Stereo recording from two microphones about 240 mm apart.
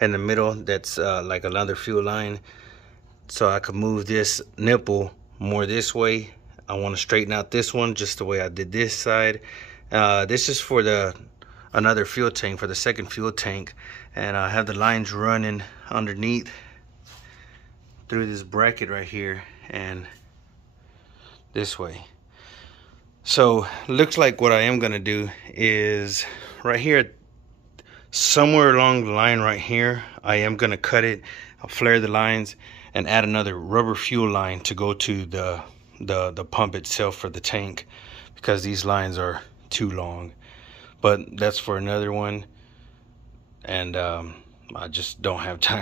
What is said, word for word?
in the middle that's uh, like another fuel line. So I could move this nipple more this way. I want to straighten out this one just the way I did this side. Uh, this is for the another fuel tank, for the second fuel tank. And I have the lines running underneath through this bracket right here and this way. So looks like what I am gonna do is right here, somewhere along the line right here, I am gonna cut it. I'll flare the lines and add another rubber fuel line to go to the the the pump itself for the tank, because these lines are too long. But that's for another one, and um, I just don't have time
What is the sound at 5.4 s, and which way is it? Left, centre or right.
Speech, right.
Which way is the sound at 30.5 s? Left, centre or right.
Centre.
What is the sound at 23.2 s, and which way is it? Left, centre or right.
Speech, centre.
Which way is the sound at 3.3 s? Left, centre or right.
Centre.